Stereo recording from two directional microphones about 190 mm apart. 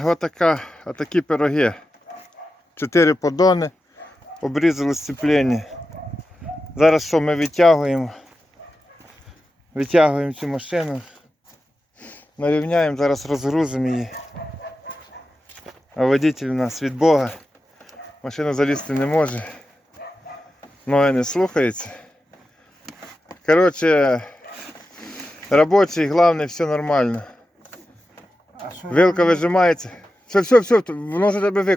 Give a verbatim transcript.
Отака, отакі пироги. Чотири поддони, обрізали сцеплення. Зараз що ми витягуємо? Витягуємо цю машину, нарівняємо, зараз розгрузимо її. А водитель у нас від Бога. Машина залізти не може. Ноги не слухаються. Коротше, робочий, головне, все нормально. Вилка вижимається. Все, все, все, воно вже тебе виконано.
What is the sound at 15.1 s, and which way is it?
Bow-wow, 65° left (ahead or behind).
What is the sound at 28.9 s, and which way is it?
Speech, 5° left (ahead or behind).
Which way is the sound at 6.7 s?
Centre (ahead or behind).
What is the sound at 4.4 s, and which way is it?
Speech, centre (ahead or behind).